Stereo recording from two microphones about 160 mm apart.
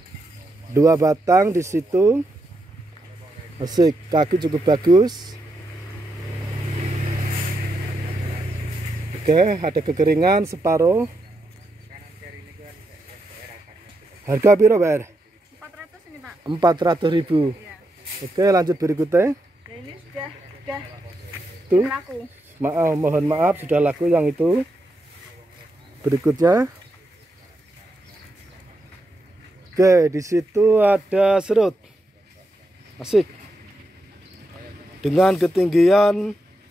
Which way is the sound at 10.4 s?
20° right (ahead or behind).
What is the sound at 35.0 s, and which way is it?
Speech, centre (ahead or behind).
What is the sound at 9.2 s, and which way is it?
Speech, 30° right (ahead or behind).